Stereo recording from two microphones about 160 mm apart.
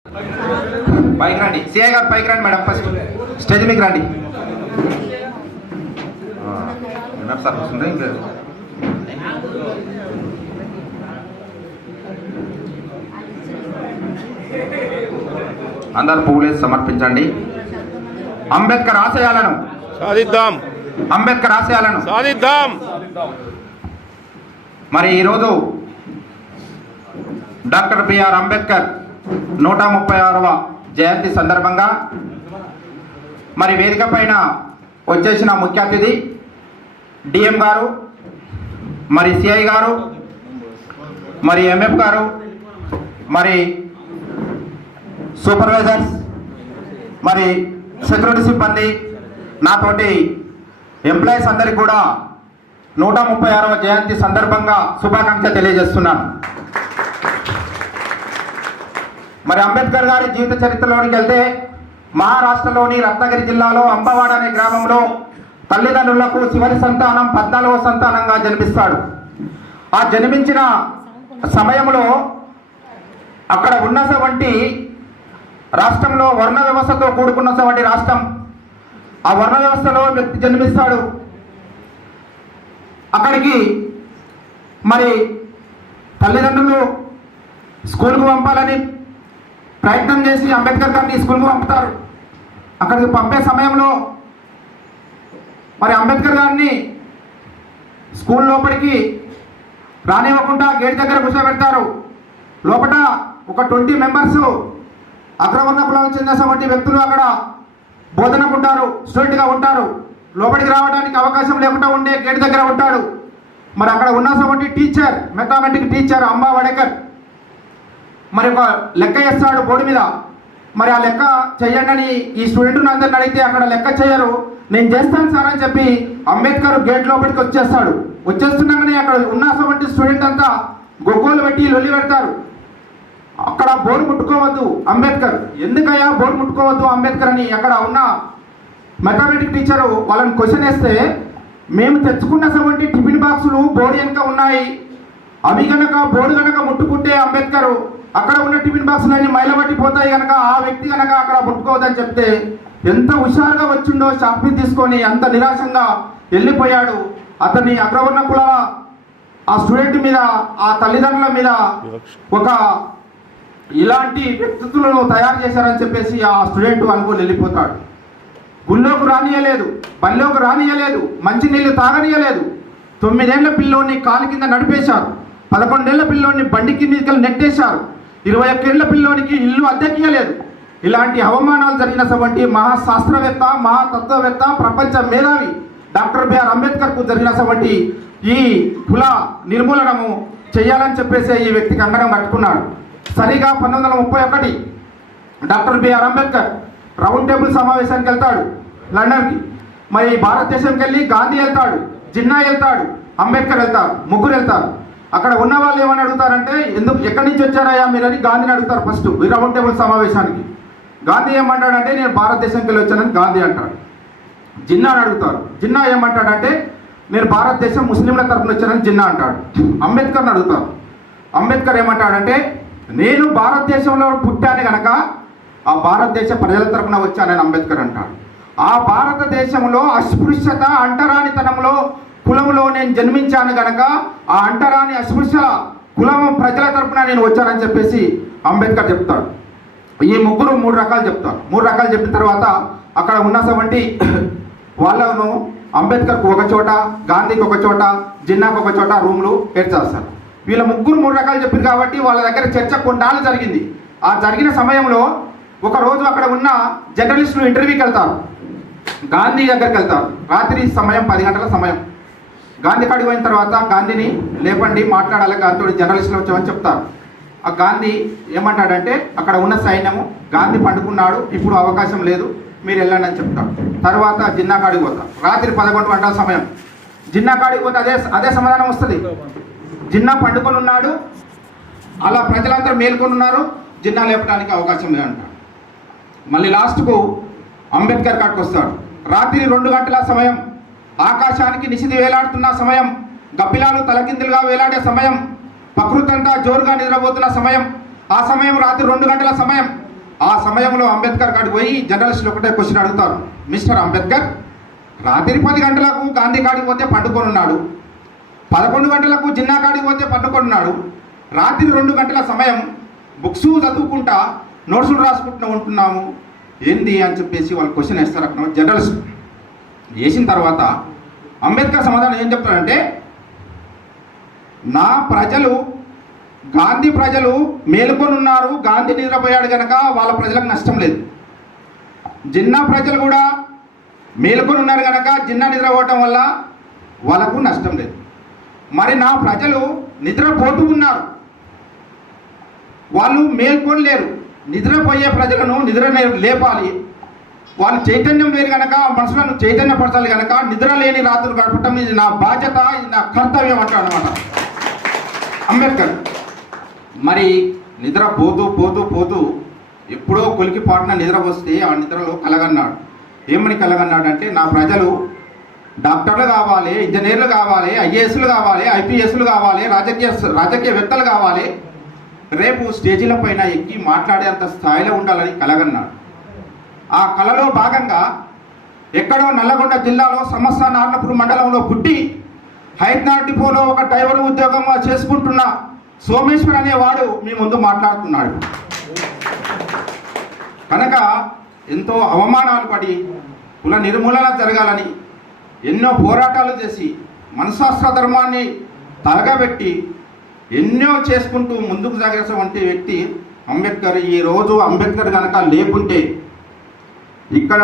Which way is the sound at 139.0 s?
15° right (ahead or behind).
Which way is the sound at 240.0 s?
5° right (ahead or behind).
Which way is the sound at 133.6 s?
15° right (ahead or behind).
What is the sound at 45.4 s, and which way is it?
A man's voice, 20° right (ahead or behind).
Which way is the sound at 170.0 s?
10° right (ahead or behind).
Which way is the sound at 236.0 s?
5° right (ahead or behind).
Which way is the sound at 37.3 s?
10° right (ahead or behind).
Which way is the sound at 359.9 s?
65° left (ahead or behind).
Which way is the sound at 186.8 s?
15° right (ahead or behind).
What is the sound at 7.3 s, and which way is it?
A man's voice, 15° right (ahead or behind).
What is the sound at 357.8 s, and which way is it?
A man's voice, 70° left (ahead or behind).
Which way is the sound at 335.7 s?
70° left (ahead or behind).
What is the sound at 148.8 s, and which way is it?
Speech, 15° right (ahead or behind).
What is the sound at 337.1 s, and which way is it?
A man's voice, 65° left (ahead or behind).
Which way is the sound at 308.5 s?
70° left (ahead or behind).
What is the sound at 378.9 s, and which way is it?
A man's voice, 65° left (ahead or behind).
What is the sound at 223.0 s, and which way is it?
A man's voice, 10° right (ahead or behind).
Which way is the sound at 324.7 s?
70° left (ahead or behind).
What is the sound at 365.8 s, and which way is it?
A man's voice, 65° left (ahead or behind).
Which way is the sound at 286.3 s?
70° left (ahead or behind).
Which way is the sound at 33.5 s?
15° right (ahead or behind).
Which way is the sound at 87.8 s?
10° right (ahead or behind).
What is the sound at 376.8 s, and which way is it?
A man's voice, 65° left (ahead or behind).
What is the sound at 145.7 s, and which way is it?
Speech, 15° right (ahead or behind).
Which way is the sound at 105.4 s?
25° right (ahead or behind).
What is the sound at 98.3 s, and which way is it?
A man's voice, 10° right (ahead or behind).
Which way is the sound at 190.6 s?
10° right (ahead or behind).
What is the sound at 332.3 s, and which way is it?
A man's voice, 70° left (ahead or behind).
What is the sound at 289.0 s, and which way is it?
A man's voice, 65° left (ahead or behind).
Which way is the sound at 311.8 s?
65° left (ahead or behind).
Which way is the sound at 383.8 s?
70° left (ahead or behind).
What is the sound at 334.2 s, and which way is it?
A man's voice, 70° left (ahead or behind).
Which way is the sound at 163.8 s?
15° right (ahead or behind).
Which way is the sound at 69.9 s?
10° right (ahead or behind).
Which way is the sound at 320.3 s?
70° left (ahead or behind).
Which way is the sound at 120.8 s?
10° right (ahead or behind).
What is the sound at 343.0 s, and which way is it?
A man's voice, 65° left (ahead or behind).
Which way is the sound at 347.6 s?
70° left (ahead or behind).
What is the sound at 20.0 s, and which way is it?
A man's voice, centre (ahead or behind).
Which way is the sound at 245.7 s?
5° right (ahead or behind).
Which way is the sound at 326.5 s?
70° left (ahead or behind).